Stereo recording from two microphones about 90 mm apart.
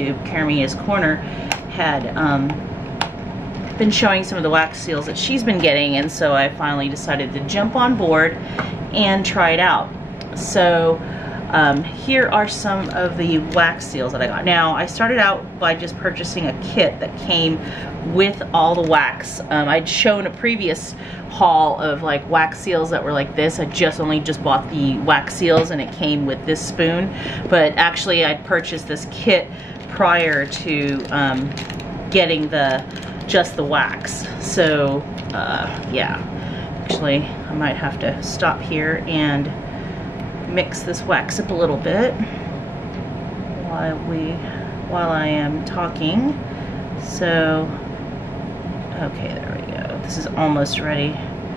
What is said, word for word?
Caramia's Corner had um, been showing some of the wax seals that she's been getting, and so I finally decided to jump on board and try it out. So um, here are some of the wax seals that I got. Now I started out by just purchasing a kit that came with all the wax. Um, I'd shown a previous haul of like wax seals that were like this. I just only just bought the wax seals and it came with this spoon, but actually I'd purchased this kit prior to um, getting the just the wax. So uh, yeah, actually I might have to stop here and mix this wax up a little bit while we while I am talking. So okay, there we go. This is almost ready.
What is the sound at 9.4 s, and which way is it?
Speech, 5° left (ahead or behind).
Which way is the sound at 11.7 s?
20° right (ahead or behind).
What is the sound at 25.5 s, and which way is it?
A woman's voice, 10° right (ahead or behind).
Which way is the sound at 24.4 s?
10° left (ahead or behind).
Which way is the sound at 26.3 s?
20° left (ahead or behind).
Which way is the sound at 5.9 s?
10° right (ahead or behind).